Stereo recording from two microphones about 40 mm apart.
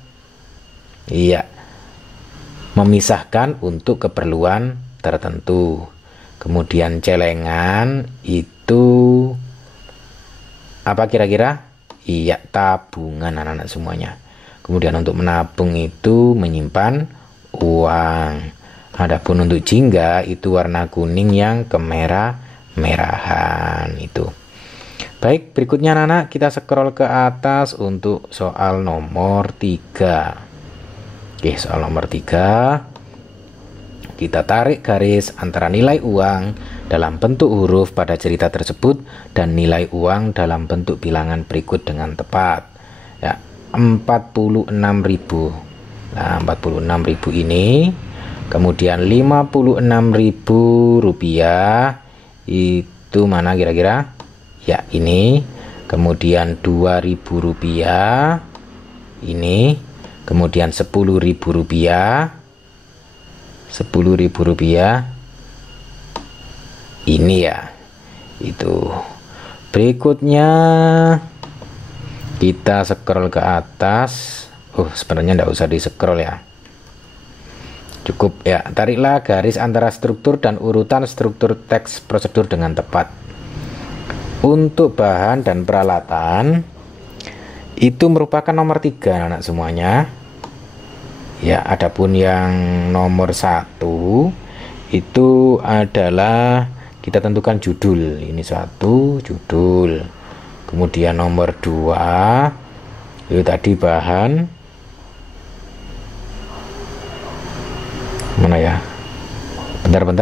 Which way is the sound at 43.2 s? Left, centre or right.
Left.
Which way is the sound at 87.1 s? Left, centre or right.
Centre.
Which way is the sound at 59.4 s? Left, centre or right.
Left.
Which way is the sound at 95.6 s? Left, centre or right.
Centre.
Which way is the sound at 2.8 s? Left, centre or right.
Left.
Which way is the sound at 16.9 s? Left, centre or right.
Centre.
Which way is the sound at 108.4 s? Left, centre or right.
Centre.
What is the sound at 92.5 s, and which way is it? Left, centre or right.
Speech, centre.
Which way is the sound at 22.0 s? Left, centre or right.
Centre.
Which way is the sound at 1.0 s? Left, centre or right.
Left.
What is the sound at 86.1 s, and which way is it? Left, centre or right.
Speech, left.